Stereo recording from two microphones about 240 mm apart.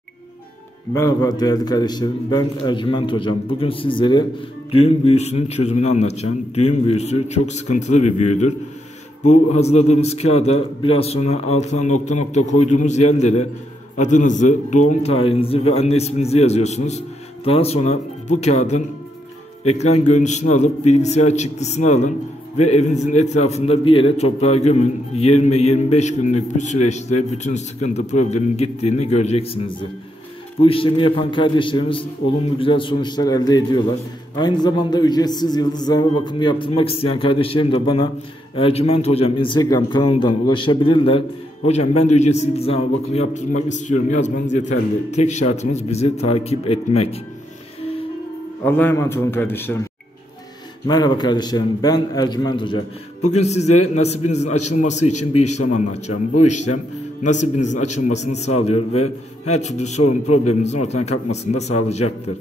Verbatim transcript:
Merhaba değerli kardeşlerim, ben Ercüment Hocam. Bugün sizlere düğüm büyüsünün çözümünü anlatacağım. Düğüm büyüsü çok sıkıntılı bir büyüdür. Bu hazırladığımız kağıda biraz sonra altına nokta nokta koyduğumuz yerlere adınızı, doğum tarihinizi ve anne isminizi yazıyorsunuz. Daha sonra bu kağıdın ekran görüntüsünü alıp bilgisayar çıktısını alın ve evinizin etrafında bir yere toprağa gömün. yirmi yirmi beş günlük bir süreçte bütün sıkıntı, problemin gittiğini göreceksinizdir. Bu işlemi yapan kardeşlerimiz olumlu güzel sonuçlar elde ediyorlar. Aynı zamanda ücretsiz yıldızlama bakımı yaptırmak isteyen kardeşlerim de bana Ercüment Hocam Instagram kanalından ulaşabilirler. Hocam ben de ücretsiz yıldızlama bakımı yaptırmak istiyorum yazmanız yeterli. Tek şartımız bizi takip etmek. Allah'a emanet olun kardeşlerim. Merhaba kardeşlerim, ben Ercüment Hoca. Bugün size nasibinizin açılması için bir işlem anlatacağım. Bu işlem nasibinizin açılmasını sağlıyor ve her türlü sorun probleminizin ortadan kalkmasını da sağlayacaktır.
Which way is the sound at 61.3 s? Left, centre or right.
Left.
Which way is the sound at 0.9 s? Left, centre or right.
Centre.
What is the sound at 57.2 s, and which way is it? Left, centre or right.
A man's voice, left.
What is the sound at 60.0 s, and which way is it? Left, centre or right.
A man's voice, left.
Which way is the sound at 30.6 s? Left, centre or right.
Left.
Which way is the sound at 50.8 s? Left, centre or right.
Centre.